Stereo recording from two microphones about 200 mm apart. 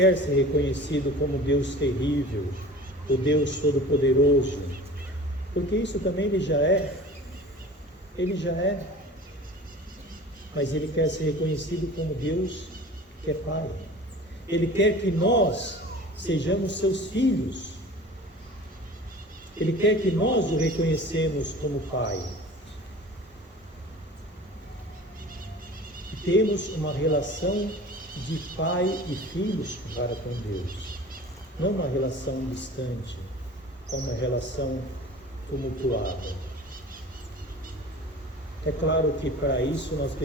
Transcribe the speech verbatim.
quer ser reconhecido como Deus terrível, o Deus todo-poderoso, porque isso também ele já é, ele já é, mas ele quer ser reconhecido como Deus que é Pai. Ele quer que nós sejamos seus filhos. Ele quer que nós o reconhecemos como Pai. E temos uma relação de pai e filhos para com Deus. Não uma relação distante, uma relação tumultuada. É claro que para isso nós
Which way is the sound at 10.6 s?
65° left (ahead or behind).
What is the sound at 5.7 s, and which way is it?
A man's voice, 65° left (ahead or behind).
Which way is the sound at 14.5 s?
65° left (ahead or behind).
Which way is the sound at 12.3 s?
65° left (ahead or behind).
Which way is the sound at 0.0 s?
65° left (ahead or behind).